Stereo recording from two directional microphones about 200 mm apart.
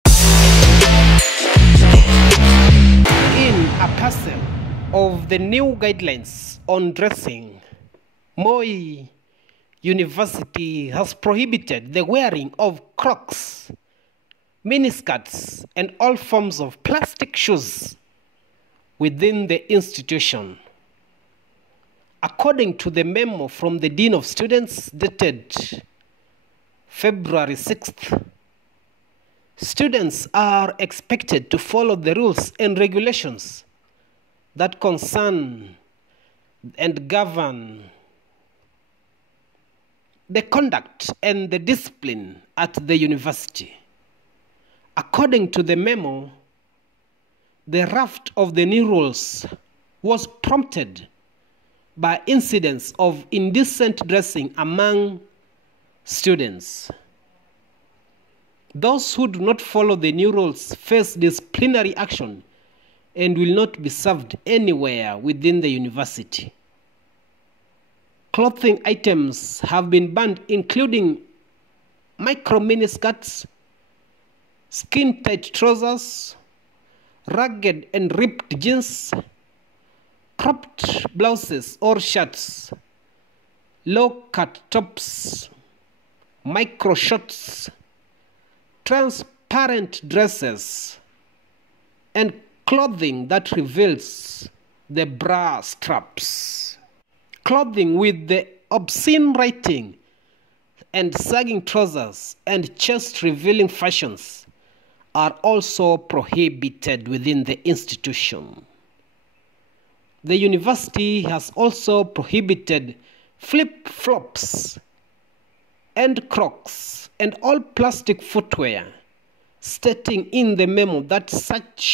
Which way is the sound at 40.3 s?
35° right (ahead or behind).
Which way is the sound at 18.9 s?
40° right (ahead or behind).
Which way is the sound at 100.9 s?
35° right (ahead or behind).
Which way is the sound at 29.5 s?
35° right (ahead or behind).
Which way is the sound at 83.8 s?
30° right (ahead or behind).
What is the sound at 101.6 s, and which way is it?
A man's voice, 35° right (ahead or behind).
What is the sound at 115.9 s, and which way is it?
A man's voice, 35° right (ahead or behind).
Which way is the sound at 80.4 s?
35° right (ahead or behind).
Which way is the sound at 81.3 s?
30° right (ahead or behind).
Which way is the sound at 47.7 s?
35° right (ahead or behind).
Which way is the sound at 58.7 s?
35° right (ahead or behind).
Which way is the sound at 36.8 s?
40° right (ahead or behind).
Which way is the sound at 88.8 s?
30° right (ahead or behind).